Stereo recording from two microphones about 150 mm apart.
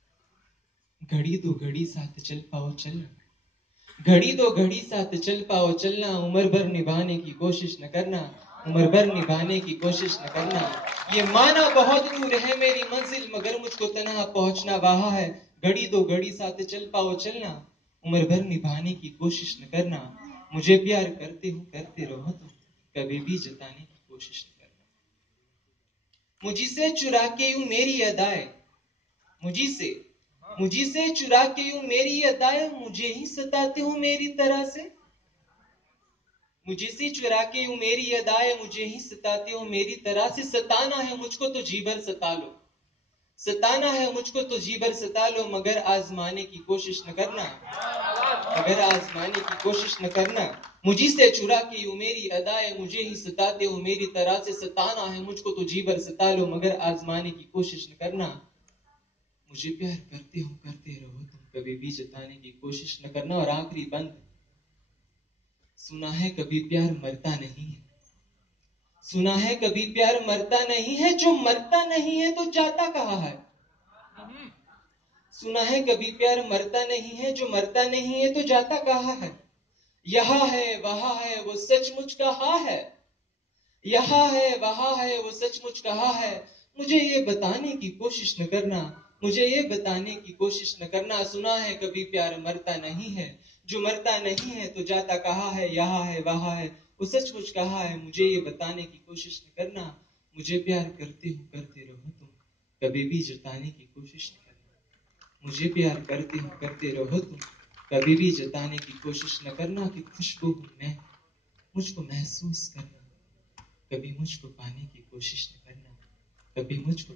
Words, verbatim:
घड़ी दो घड़ी साथ चल पाओ चलना, घड़ी दो घड़ी साथ चल पाओ चलना, उम्र भर निभाने की कोशिश न करना, उम्र भर निभाने की कोशिश न करना। ये माना बहुत दूर है मेरी मंजिल, मगर मुझको तन्हा पहुंचना वहां है। घड़ी दो घड़ी साथ चल पाओ चलना, उम्र भर निभाने की कोशिश न करना। मुझे प्यार करते हो करते रहो तो कभी भी जताने की कोशिश न करना। मुझसे चुरा के यूं मेरी अदाएं, मुझसे मुझसे चुरा के यूं मेरी अदाएं, मुझे ही सताते हो मेरी तरह से। मुझसे चुरा के यूं मेरी अदाएं, मुझे ही सताते हो मेरी तरह से। सताना है मुझको तो जी भर सता लो, सताना है मुझको तो जी भर सता लो, मगर आजमाने की कोशिश न करना, मगर आजमाने की कोशिश न करना। मुझसे चुरा के यूं मेरी अदाएं, मुझे ही सताते हो मेरी तरह से। सताना है मुझको तो जी भर सता लो, मगर आजमाने की कोशिश न करना। मुझे प्यार करते हो करते रहो तुम कभी भी जताने की कोशिश न करना। और आखिरी बंद, सुना है कभी प्यार मरता नहीं है, सुना है कभी प्यार मरता नहीं है, जो मरता नहीं है तो जाता कहाँ है। सुना है कभी प्यार मरता नहीं है, जो मरता नहीं है तो जाता कहाँ है। यहाँ है वहां है वो सचमुच कहाँ है, यहाँ है वहां है वो सचमुच कहाँ है। मुझे ये बताने की कोशिश न करना, मुझे ये बताने की कोशिश न करना। सुना है कभी प्यार मरता नहीं है, जो मरता नहीं है तो जाता कहाँ है। यहाँ है वहां है वो सचमुच कहाँ है। मुझे ये बताने की कोशिश न करना। मुझे प्यार करते हो करते रहो तुम कभी भी जताने की कोशिश न करना। मुझे प्यार करते हो करते रहो तुम कभी भी जताने की कोशिश न करना। कि खुशबू मैं मुझको महसूस करना, कभी मुझको पाने की कोशिश न करना, कभी मुझको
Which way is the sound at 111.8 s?
45° left (ahead or behind).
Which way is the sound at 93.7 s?
45° left (ahead or behind).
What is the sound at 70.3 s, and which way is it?
Speech, 45° left (ahead or behind).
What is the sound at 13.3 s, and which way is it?
Speech, 45° left (ahead or behind).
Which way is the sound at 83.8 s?
50° left (ahead or behind).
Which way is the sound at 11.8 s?
45° left (ahead or behind).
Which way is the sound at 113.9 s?
45° left (ahead or behind).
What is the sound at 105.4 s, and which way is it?
A man's voice, 45° left (ahead or behind).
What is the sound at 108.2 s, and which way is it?
A man's voice, 45° left (ahead or behind).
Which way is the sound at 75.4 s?
45° left (ahead or behind).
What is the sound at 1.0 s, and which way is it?
Speech, 45° left (ahead or behind).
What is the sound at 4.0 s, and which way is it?
Speech, 45° left (ahead or behind).